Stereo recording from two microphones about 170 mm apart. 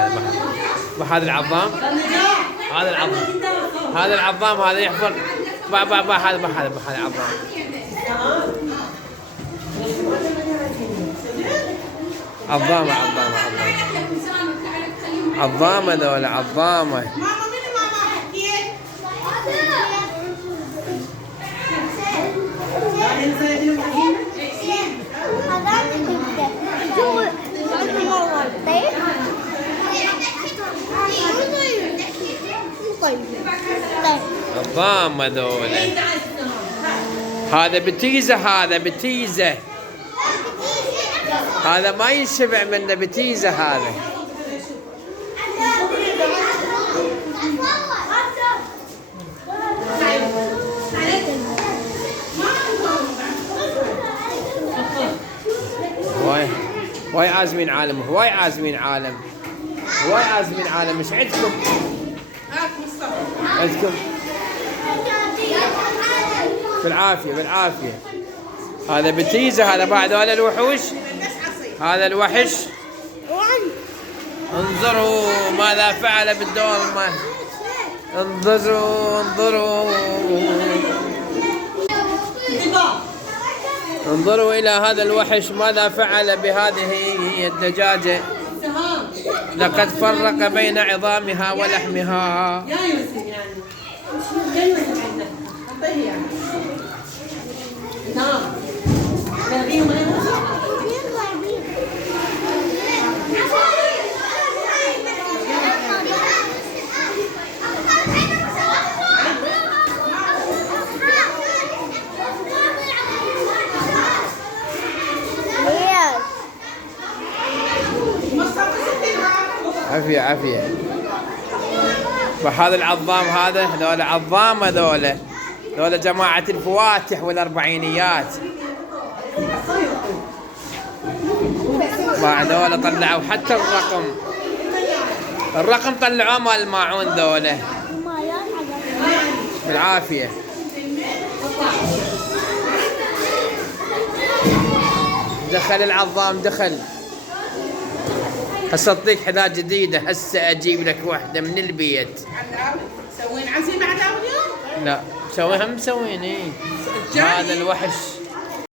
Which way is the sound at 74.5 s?
Centre (ahead or behind).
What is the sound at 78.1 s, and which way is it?
Speech, 15° left (ahead or behind).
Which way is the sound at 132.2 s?
15° left (ahead or behind).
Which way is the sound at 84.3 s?
30° left (ahead or behind).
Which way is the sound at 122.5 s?
10° left (ahead or behind).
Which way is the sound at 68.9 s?
10° right (ahead or behind).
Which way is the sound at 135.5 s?
5° left (ahead or behind).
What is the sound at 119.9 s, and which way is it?
Speech, 20° left (ahead or behind).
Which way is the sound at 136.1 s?
5° left (ahead or behind).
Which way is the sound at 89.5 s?
10° left (ahead or behind).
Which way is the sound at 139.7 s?
15° left (ahead or behind).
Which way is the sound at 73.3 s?
55° left (ahead or behind).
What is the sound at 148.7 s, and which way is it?
A man's voice, 20° left (ahead or behind).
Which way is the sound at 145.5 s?
15° left (ahead or behind).